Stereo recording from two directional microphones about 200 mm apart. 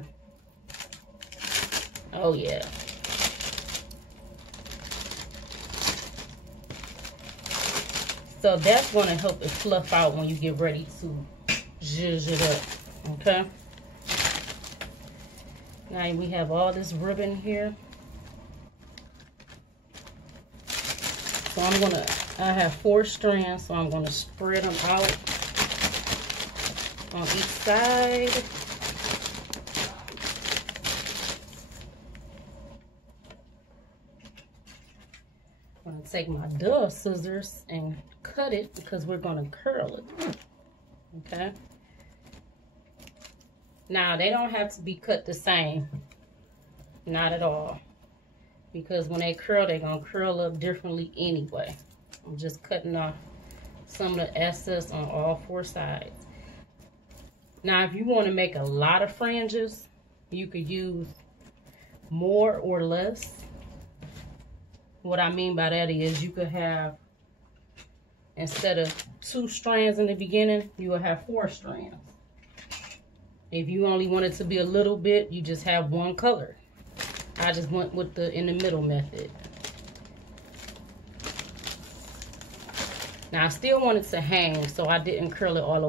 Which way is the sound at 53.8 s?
50° right (ahead or behind).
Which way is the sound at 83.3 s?
45° right (ahead or behind).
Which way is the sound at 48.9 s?
45° right (ahead or behind).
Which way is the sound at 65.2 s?
40° right (ahead or behind).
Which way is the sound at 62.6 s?
50° right (ahead or behind).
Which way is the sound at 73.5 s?
50° right (ahead or behind).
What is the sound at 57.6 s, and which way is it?
Speech, 50° right (ahead or behind).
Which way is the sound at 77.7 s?
45° right (ahead or behind).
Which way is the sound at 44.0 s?
50° right (ahead or behind).